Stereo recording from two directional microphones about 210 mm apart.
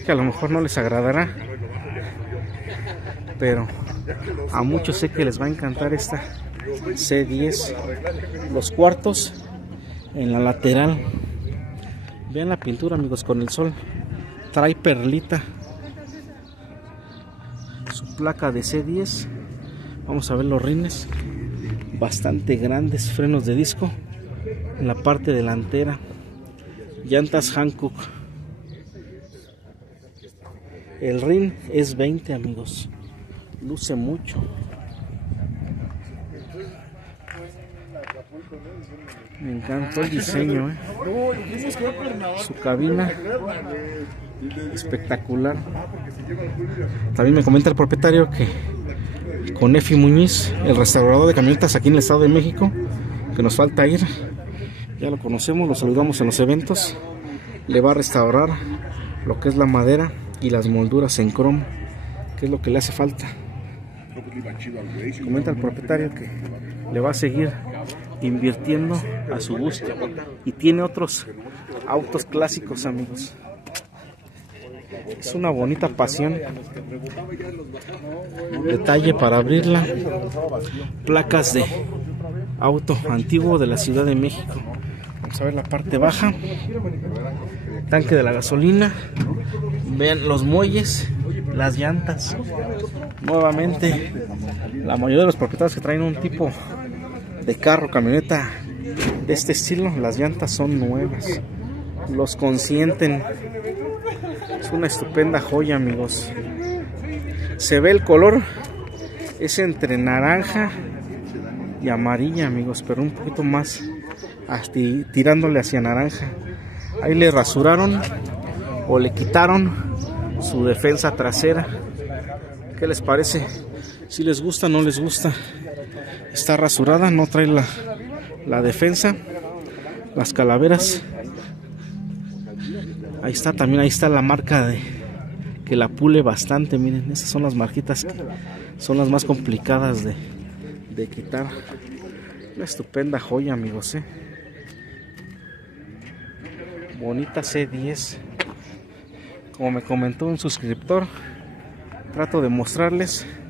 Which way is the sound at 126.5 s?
40° right (ahead or behind).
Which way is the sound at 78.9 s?
25° right (ahead or behind).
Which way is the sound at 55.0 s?
35° right (ahead or behind).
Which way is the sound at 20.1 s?
25° right (ahead or behind).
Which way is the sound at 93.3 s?
20° right (ahead or behind).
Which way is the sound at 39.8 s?
45° right (ahead or behind).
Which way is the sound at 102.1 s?
15° right (ahead or behind).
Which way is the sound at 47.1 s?
55° right (ahead or behind).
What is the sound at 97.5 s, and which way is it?
Speech, 20° right (ahead or behind).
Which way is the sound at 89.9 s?
20° right (ahead or behind).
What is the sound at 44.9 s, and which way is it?
Speech, 15° right (ahead or behind).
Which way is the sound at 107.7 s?
15° right (ahead or behind).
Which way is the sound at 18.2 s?
15° right (ahead or behind).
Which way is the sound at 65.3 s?
15° right (ahead or behind).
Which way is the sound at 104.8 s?
10° right (ahead or behind).